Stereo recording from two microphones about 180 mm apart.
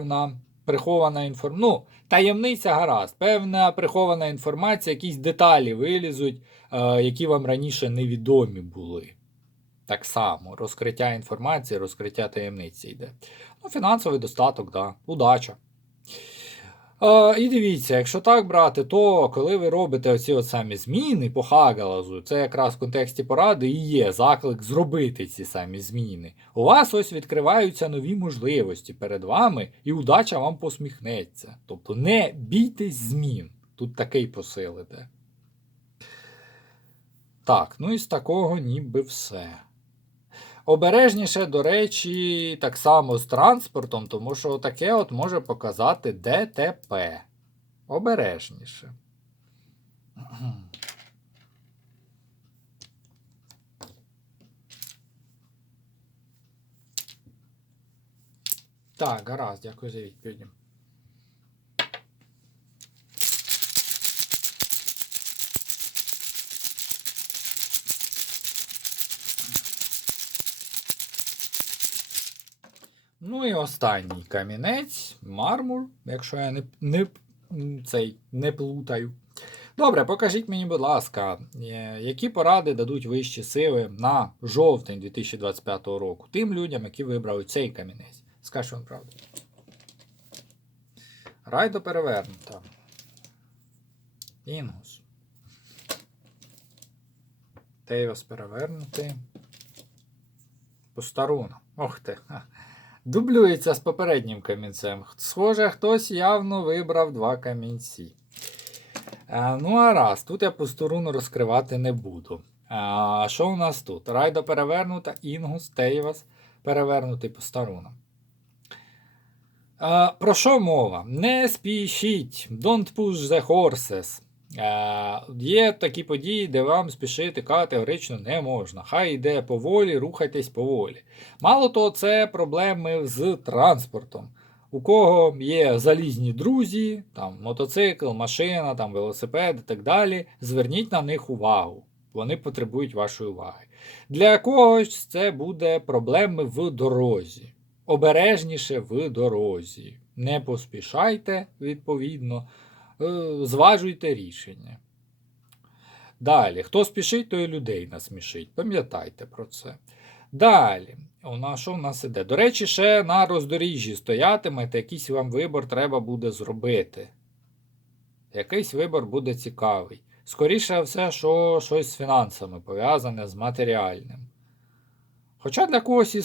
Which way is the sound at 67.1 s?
70° right (ahead or behind).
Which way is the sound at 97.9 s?
15° right (ahead or behind).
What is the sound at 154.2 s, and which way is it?
Speech, 35° right (ahead or behind).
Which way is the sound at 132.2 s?
35° right (ahead or behind).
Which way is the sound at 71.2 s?
65° right (ahead or behind).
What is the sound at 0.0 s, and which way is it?
Speech, 35° right (ahead or behind).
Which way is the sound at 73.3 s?
25° right (ahead or behind).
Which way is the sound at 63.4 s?
70° right (ahead or behind).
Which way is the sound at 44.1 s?
25° right (ahead or behind).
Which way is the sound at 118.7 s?
35° right (ahead or behind).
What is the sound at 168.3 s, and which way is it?
Speech, 35° right (ahead or behind).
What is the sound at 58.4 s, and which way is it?
Speech, 25° right (ahead or behind).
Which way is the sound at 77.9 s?
25° right (ahead or behind).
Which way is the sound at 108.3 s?
50° right (ahead or behind).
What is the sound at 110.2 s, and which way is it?
Speech, 25° right (ahead or behind).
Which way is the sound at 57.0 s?
30° right (ahead or behind).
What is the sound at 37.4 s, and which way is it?
Speech, 30° right (ahead or behind).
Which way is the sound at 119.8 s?
35° right (ahead or behind).